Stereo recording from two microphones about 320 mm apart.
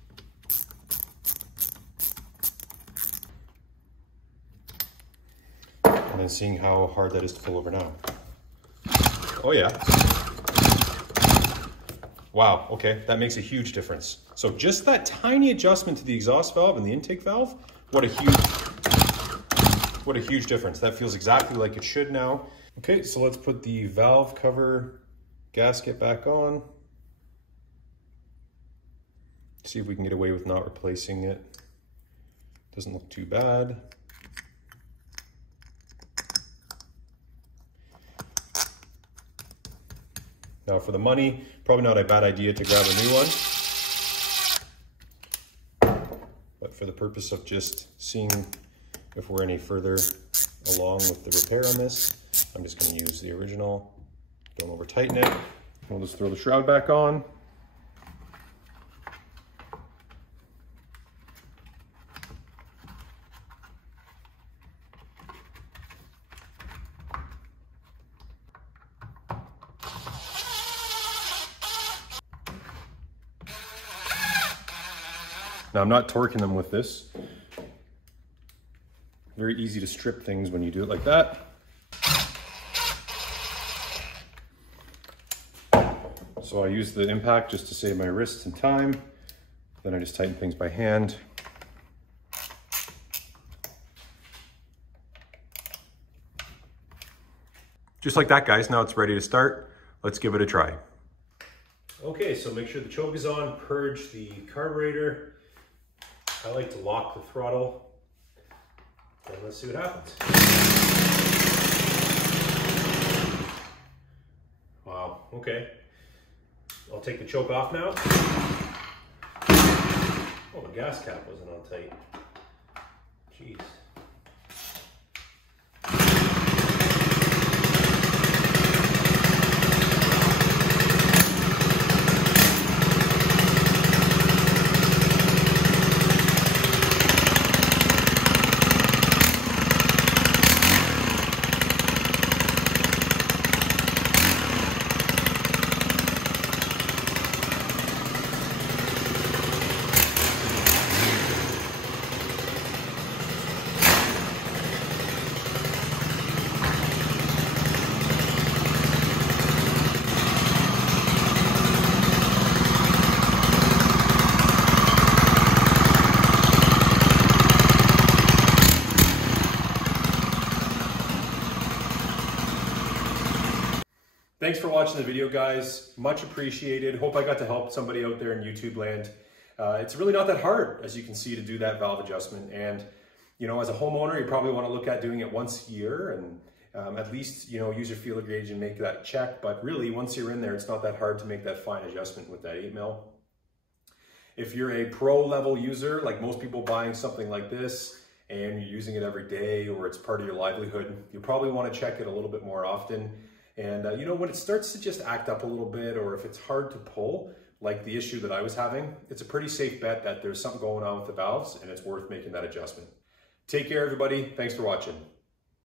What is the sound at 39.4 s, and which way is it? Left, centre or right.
Typing, centre.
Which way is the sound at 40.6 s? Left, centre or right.
Right.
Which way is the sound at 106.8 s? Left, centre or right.
Centre.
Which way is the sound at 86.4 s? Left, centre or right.
Right.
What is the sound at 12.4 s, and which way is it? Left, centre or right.
Speech, centre.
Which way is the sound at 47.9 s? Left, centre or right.
Right.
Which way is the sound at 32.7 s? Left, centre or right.
Right.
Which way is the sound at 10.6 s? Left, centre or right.
Centre.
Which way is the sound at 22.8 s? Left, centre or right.
Right.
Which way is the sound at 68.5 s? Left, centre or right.
Centre.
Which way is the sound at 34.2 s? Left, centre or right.
Centre.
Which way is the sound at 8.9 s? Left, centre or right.
Centre.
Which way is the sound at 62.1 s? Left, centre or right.
Centre.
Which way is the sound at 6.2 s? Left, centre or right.
Right.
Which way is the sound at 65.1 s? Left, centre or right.
Centre.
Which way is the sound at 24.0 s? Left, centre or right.
Right.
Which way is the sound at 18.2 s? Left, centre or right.
Centre.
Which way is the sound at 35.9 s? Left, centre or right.
Centre.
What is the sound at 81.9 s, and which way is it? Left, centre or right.
Mechanisms, centre.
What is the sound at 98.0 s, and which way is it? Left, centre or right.
Speech, centre.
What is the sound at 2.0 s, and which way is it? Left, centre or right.
Mechanisms, centre.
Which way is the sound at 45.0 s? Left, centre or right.
Right.